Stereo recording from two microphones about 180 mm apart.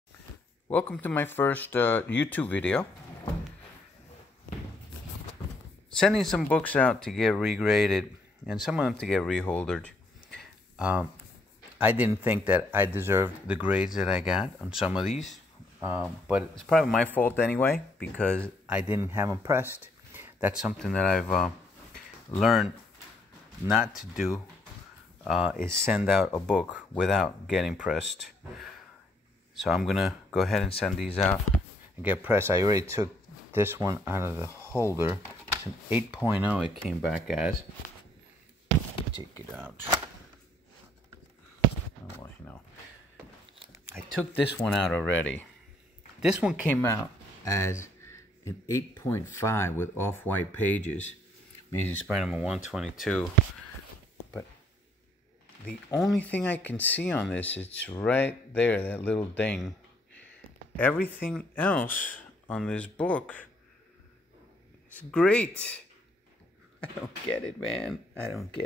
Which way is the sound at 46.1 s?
5° right (ahead or behind).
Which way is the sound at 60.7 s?
10° left (ahead or behind).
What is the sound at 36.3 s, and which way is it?
Speech, 10° right (ahead or behind).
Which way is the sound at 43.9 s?
10° right (ahead or behind).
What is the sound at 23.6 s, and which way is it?
Speech, 5° right (ahead or behind).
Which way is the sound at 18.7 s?
10° right (ahead or behind).